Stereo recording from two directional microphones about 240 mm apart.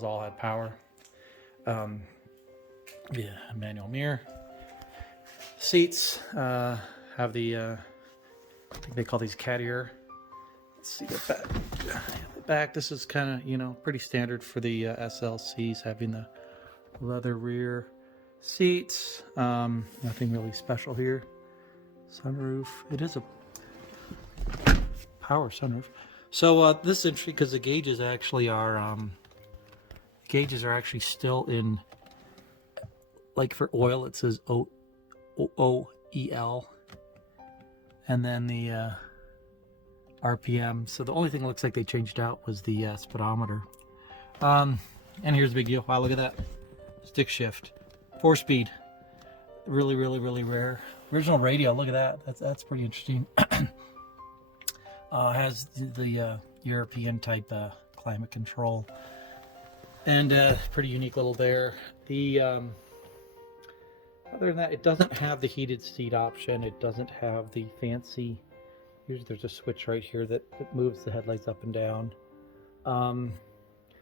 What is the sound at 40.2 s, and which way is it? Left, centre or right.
Speech, left.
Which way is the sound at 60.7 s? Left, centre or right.
Left.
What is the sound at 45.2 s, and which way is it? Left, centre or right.
A man's voice, left.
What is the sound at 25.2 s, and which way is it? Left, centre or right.
A man's voice, centre.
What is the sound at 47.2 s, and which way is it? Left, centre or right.
A man's voice, left.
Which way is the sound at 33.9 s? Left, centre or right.
Centre.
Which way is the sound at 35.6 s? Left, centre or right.
Centre.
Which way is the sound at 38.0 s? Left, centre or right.
Centre.